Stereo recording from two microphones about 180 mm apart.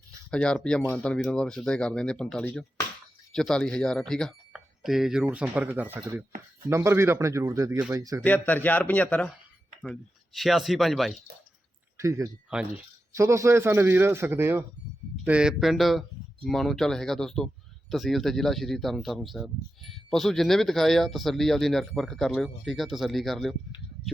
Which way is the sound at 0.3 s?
5° left (ahead or behind).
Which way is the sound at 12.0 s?
15° right (ahead or behind).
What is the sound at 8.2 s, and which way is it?
A man's voice, 10° left (ahead or behind).